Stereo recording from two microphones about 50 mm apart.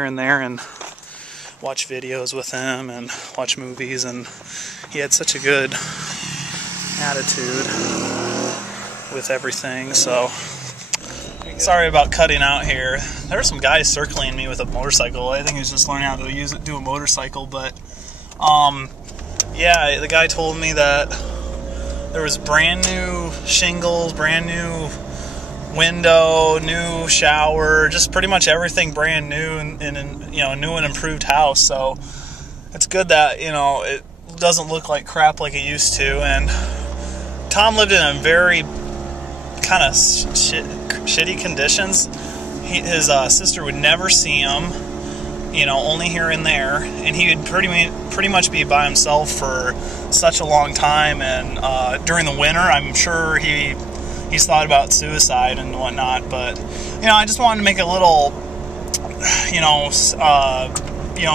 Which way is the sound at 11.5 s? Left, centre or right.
Centre.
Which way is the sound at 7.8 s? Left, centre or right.
Right.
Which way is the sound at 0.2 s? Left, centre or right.
Right.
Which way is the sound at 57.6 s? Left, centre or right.
Centre.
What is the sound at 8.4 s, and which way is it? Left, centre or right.
Vehicle, right.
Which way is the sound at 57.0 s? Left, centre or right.
Centre.